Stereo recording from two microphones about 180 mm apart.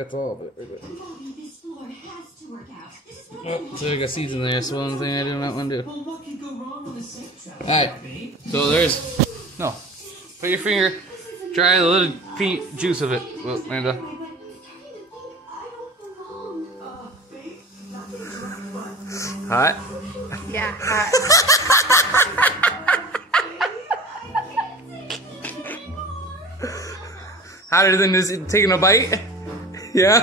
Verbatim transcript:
all of it. Oh, so I got seeds in there. That's one thing I do not want to do. Alright, so there's no. Put your finger, try the little pink juice of it, well, Amanda. Hot? Yeah, hot. Hotter than this taking a bite? Yeah?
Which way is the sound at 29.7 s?
20° left (ahead or behind).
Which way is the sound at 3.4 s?
30° left (ahead or behind).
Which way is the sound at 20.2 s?
15° left (ahead or behind).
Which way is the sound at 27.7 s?
15° left (ahead or behind).